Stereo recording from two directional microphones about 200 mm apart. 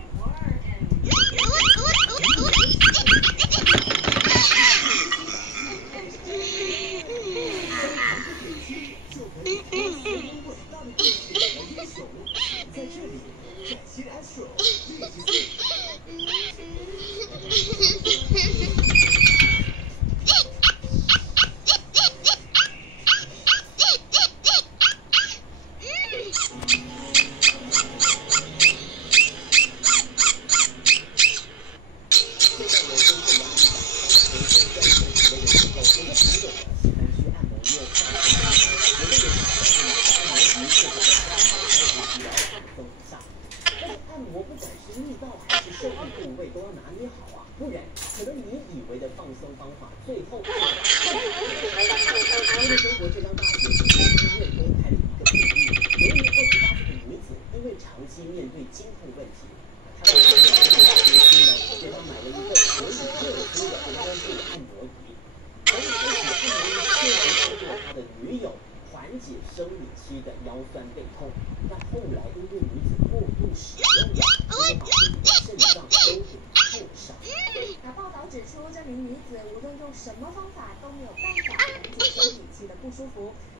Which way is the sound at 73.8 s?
15° left (ahead or behind).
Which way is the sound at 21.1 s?
20° left (ahead or behind).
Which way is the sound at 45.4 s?
5° right (ahead or behind).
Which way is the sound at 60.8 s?
20° left (ahead or behind).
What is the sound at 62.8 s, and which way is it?
Music, 15° left (ahead or behind).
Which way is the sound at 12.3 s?
5° right (ahead or behind).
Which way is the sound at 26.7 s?
5° right (ahead or behind).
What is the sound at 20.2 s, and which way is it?
Dog, 20° left (ahead or behind).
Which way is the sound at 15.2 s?
5° right (ahead or behind).